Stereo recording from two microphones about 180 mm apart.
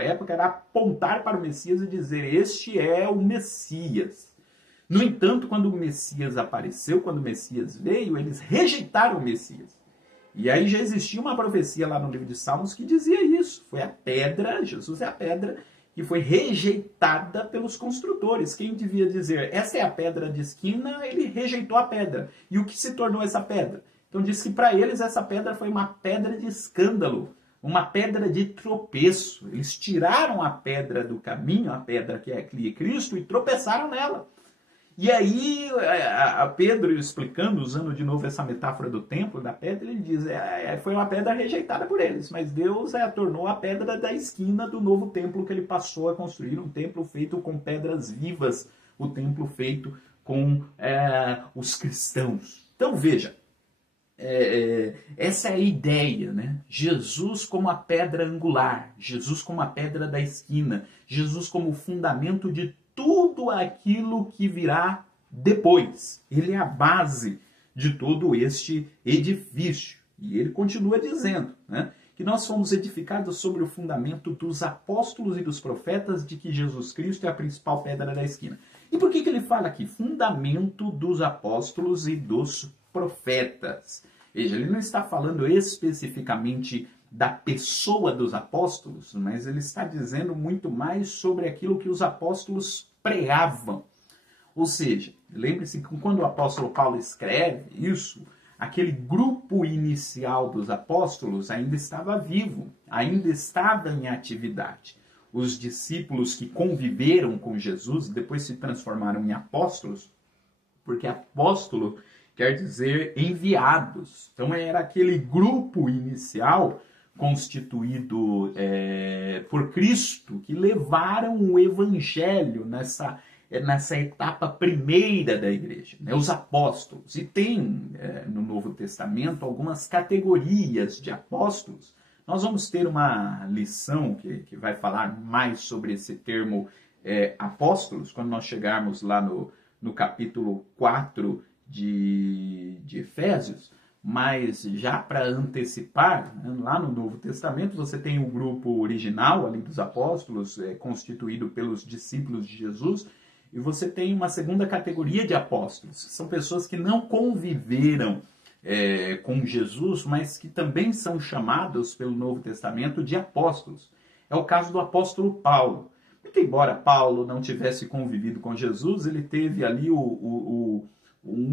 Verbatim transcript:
época era apontar para o Messias e dizer, este é o Messias. No entanto, quando o Messias apareceu, quando o Messias veio, eles rejeitaram o Messias. E aí já existia uma profecia lá no livro de Salmos que dizia isso. Foi a pedra, Jesus é a pedra, que foi rejeitada pelos construtores. Quem devia dizer, essa é a pedra de esquina, ele rejeitou a pedra. E o que se tornou essa pedra? Então diz que para eles essa pedra foi uma pedra de escândalo, uma pedra de tropeço. Eles tiraram a pedra do caminho, a pedra que é Cristo, e tropeçaram nela. E aí, a Pedro explicando, usando de novo essa metáfora do templo, da pedra, ele diz, é, foi uma pedra rejeitada por eles, mas Deus a tornou a pedra da esquina do novo templo que ele passou a construir, um templo feito com pedras vivas, o templo feito com é, os cristãos. Então, veja, é, essa é a ideia, né? Jesus como a pedra angular, Jesus como a pedra da esquina, Jesus como o fundamento de tudo aquilo que virá depois. Ele é a base de todo este edifício. E ele continua dizendo, né, que nós fomos edificados sobre o fundamento dos apóstolos e dos profetas de que Jesus Cristo é a principal pedra da esquina. E por que que ele fala aqui? Fundamento dos apóstolos e dos profetas. Veja, ele não está falando especificamente da pessoa dos apóstolos, mas ele está dizendo muito mais sobre aquilo que os apóstolos pregavam. Ou seja, lembre-se que quando o apóstolo Paulo escreve isso, aquele grupo inicial dos apóstolos ainda estava vivo, ainda estava em atividade. Os discípulos que conviveram com Jesus depois se transformaram em apóstolos, porque apóstolo quer dizer enviados. Então era aquele grupo inicial constituído é, por Cristo, que levaram o evangelho nessa, nessa etapa primeira da igreja, né? Os apóstolos. E tem é, no Novo Testamento algumas categorias de apóstolos. Nós vamos ter uma lição que, que vai falar mais sobre esse termo é, apóstolos, quando nós chegarmos lá no, no capítulo quatro de, de Efésios. Mas já para antecipar, né, lá no Novo Testamento você tem o grupo original ali dos apóstolos, é, constituído pelos discípulos de Jesus, e você tem uma segunda categoria de apóstolos, são pessoas que não conviveram é, com Jesus, mas que também são chamados pelo Novo Testamento de apóstolos. É o caso do apóstolo Paulo. Muito embora Paulo não tivesse convivido com Jesus, ele teve ali o... o, o um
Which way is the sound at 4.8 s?
15° left (ahead or behind).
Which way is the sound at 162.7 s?
10° left (ahead or behind).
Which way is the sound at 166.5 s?
15° left (ahead or behind).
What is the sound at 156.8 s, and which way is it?
Speech, 10° left (ahead or behind).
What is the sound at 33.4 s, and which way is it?
Speech, 10° left (ahead or behind).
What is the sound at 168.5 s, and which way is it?
Speech, 15° left (ahead or behind).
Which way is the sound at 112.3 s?
Centre (ahead or behind).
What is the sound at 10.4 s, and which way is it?
Speech, 15° left (ahead or behind).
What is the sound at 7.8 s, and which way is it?
Speech, 15° left (ahead or behind).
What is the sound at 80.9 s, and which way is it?
Speech, 10° left (ahead or behind).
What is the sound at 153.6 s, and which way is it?
Speech, 10° left (ahead or behind).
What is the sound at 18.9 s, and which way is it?
Speech, 15° left (ahead or behind).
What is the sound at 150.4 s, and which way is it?
Speech, 15° left (ahead or behind).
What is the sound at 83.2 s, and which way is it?
Speech, 10° left (ahead or behind).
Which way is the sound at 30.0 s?
10° left (ahead or behind).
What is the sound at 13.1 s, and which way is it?
Speech, 15° left (ahead or behind).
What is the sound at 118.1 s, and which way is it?
Speech, 10° left (ahead or behind).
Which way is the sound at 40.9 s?
15° left (ahead or behind).